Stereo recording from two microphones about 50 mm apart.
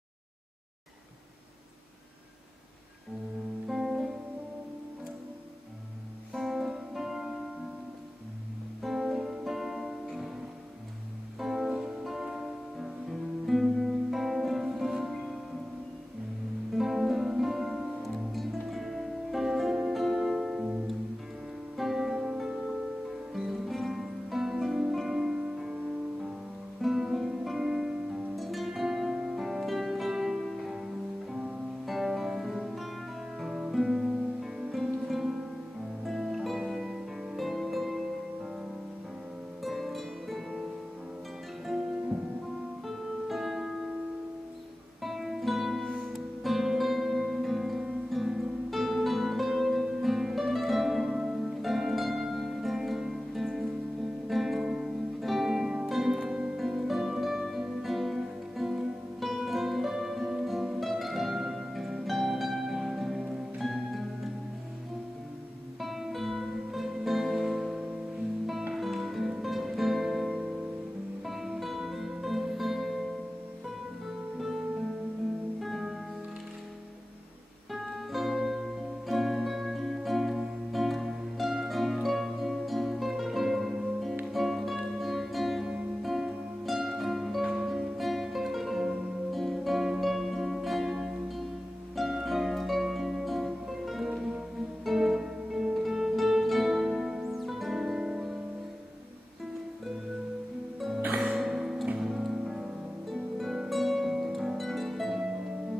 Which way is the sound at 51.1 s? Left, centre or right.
Centre.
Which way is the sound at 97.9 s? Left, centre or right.
Right.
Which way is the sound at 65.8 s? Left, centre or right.
Centre.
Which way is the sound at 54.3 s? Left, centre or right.
Centre.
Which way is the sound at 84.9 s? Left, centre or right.
Centre.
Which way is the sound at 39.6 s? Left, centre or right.
Centre.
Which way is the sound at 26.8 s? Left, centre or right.
Centre.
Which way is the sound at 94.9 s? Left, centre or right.
Centre.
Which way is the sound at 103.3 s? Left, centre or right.
Centre.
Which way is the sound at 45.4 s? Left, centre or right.
Centre.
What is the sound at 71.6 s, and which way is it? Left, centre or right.
Music, centre.